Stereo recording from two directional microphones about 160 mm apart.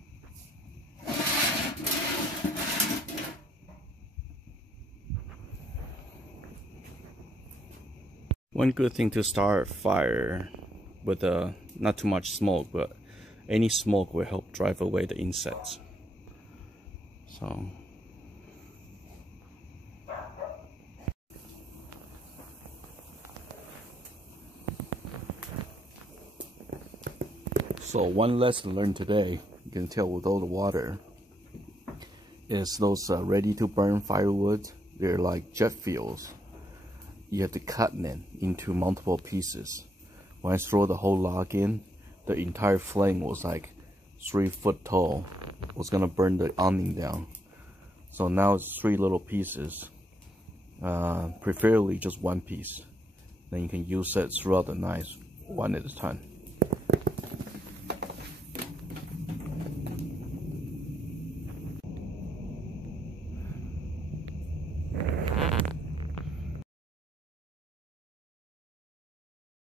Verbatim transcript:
One good thing to start a fire with uh, not too much smoke, but any smoke will help drive away the insects. So So one lesson learned today, you can tell with all the water, is those uh, ready to burn firewood, they're like jet fuels. You have to cut them into multiple pieces. When I throw the whole log in, the entire flame was like three foot tall. It was gonna burn the awning down. So now it's three little pieces, uh, preferably just one piece. Then you can use it throughout the night, one at a time.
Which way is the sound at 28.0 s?
35° right (ahead or behind).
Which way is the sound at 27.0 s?
85° right.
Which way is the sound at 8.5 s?
Centre (ahead or behind).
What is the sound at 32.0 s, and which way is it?
Speech, 25° right (ahead or behind).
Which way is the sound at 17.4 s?
5° left (ahead or behind).